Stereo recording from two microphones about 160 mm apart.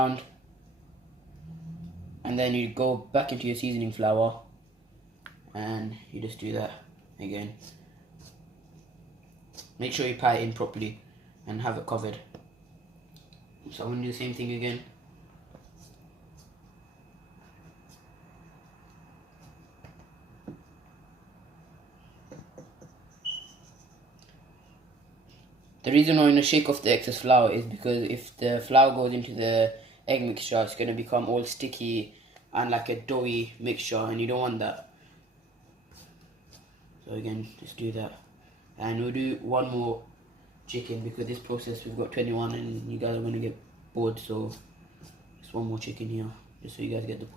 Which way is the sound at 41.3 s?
60° right (ahead or behind).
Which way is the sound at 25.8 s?
40° right (ahead or behind).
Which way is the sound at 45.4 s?
50° right (ahead or behind).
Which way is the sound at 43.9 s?
50° right (ahead or behind).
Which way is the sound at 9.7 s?
40° right (ahead or behind).